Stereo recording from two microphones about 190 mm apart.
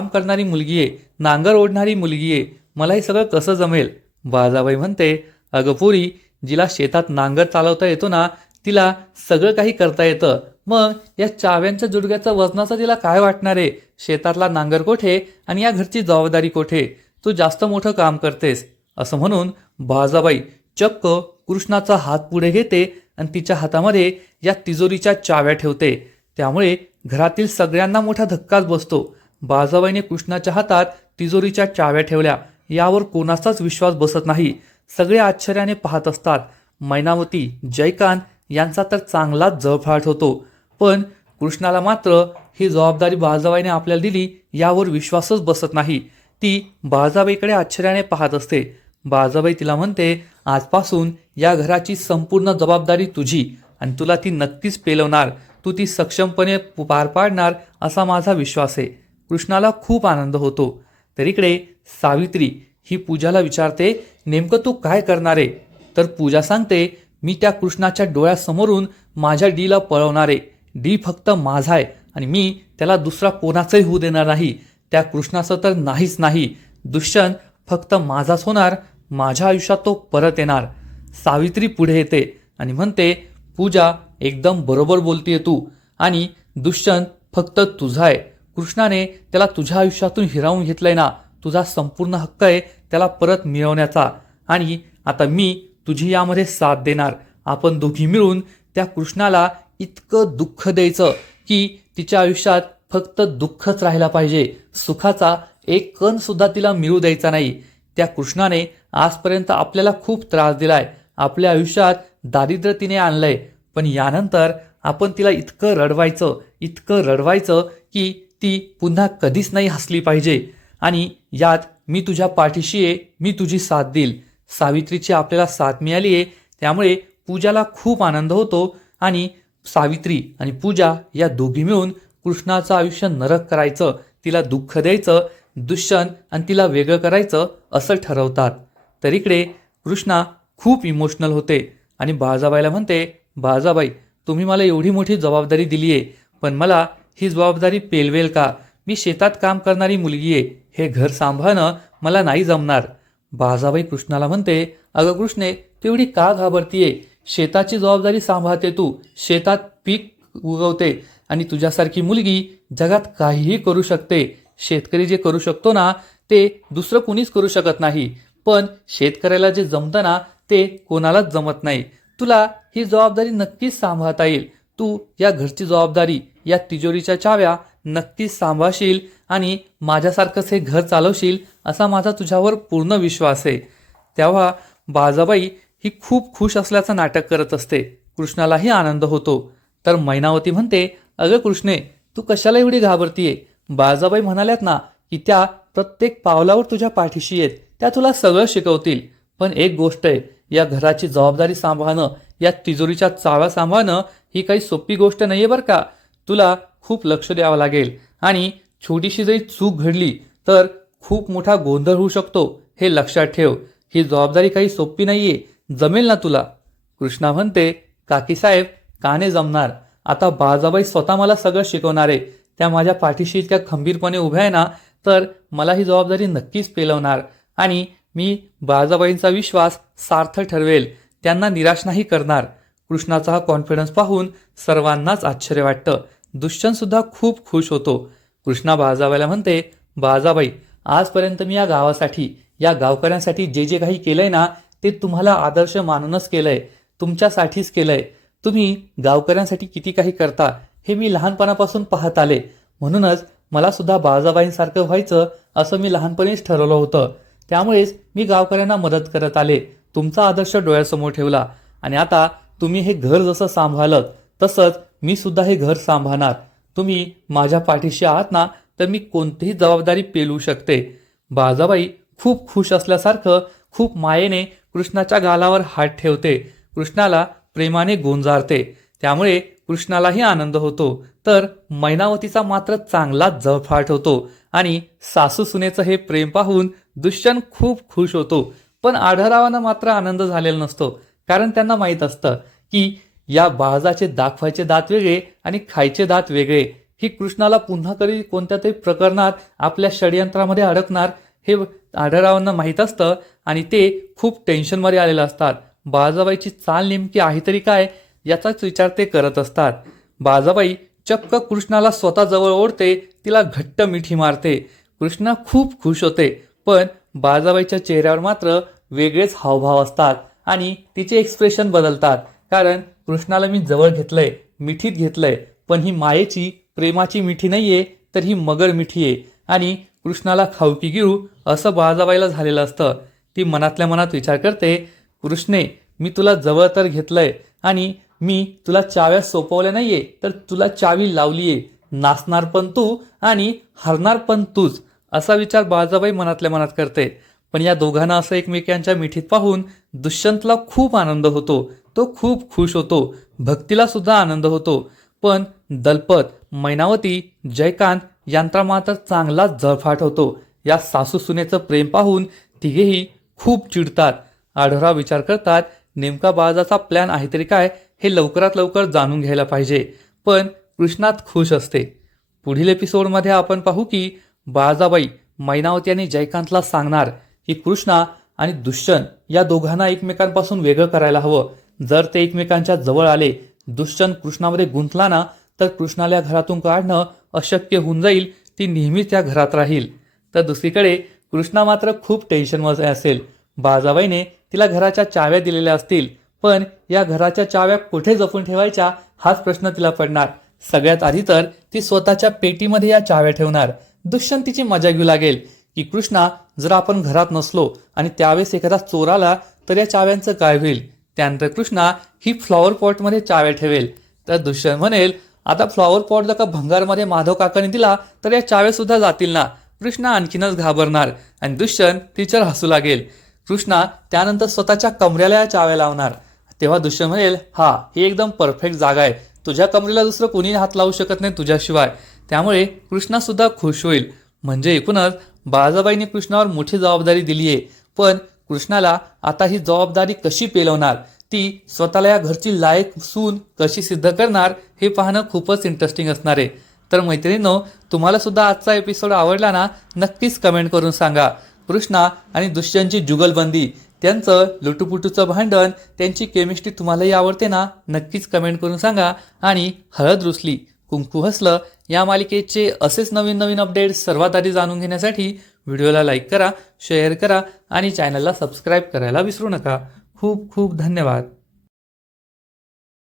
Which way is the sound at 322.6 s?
30° right (ahead or behind).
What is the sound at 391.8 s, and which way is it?
Speech, 40° right (ahead or behind).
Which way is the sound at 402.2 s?
35° right (ahead or behind).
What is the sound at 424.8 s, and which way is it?
Speech, 10° right (ahead or behind).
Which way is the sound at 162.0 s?
5° right (ahead or behind).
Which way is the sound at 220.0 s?
15° right (ahead or behind).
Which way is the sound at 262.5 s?
40° right (ahead or behind).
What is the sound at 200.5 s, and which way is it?
Speech, 25° right (ahead or behind).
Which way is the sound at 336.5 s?
30° right (ahead or behind).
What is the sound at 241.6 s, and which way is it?
Speech, 30° right (ahead or behind).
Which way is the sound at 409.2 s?
15° right (ahead or behind).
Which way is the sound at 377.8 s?
35° right (ahead or behind).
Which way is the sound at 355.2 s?
Centre (ahead or behind).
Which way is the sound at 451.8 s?
30° right (ahead or behind).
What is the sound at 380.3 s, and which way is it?
Speech, 15° right (ahead or behind).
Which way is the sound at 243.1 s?
35° right (ahead or behind).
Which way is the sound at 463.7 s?
10° right (ahead or behind).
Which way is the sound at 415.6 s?
30° right (ahead or behind).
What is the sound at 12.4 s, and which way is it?
Speech, 25° right (ahead or behind).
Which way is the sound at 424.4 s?
30° right (ahead or behind).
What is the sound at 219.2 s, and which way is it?
Speech, 30° right (ahead or behind).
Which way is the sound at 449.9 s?
30° right (ahead or behind).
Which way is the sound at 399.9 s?
25° right (ahead or behind).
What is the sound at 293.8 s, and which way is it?
Speech, 30° right (ahead or behind).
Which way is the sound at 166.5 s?
5° right (ahead or behind).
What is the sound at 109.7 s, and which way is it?
Speech, 25° right (ahead or behind).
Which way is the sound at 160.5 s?
25° right (ahead or behind).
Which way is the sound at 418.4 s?
5° right (ahead or behind).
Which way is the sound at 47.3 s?
5° left (ahead or behind).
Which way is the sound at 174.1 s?
Centre (ahead or behind).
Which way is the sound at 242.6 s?
10° right (ahead or behind).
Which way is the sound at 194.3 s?
35° right (ahead or behind).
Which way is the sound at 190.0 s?
Centre (ahead or behind).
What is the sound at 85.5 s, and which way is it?
Speech, 5° right (ahead or behind).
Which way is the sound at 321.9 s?
10° right (ahead or behind).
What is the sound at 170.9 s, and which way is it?
A man's voice, centre (ahead or behind).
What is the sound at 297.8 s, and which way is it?
Speech, 35° right (ahead or behind).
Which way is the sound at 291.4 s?
30° right (ahead or behind).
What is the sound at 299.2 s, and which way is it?
Speech, 30° right (ahead or behind).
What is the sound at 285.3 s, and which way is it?
Speech, 35° right (ahead or behind).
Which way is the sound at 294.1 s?
5° right (ahead or behind).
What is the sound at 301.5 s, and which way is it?
Speech, 5° right (ahead or behind).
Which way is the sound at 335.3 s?
30° right (ahead or behind).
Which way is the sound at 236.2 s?
15° right (ahead or behind).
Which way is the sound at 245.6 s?
35° right (ahead or behind).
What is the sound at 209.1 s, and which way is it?
Speech, 25° right (ahead or behind).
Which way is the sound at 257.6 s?
20° right (ahead or behind).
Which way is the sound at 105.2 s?
30° right (ahead or behind).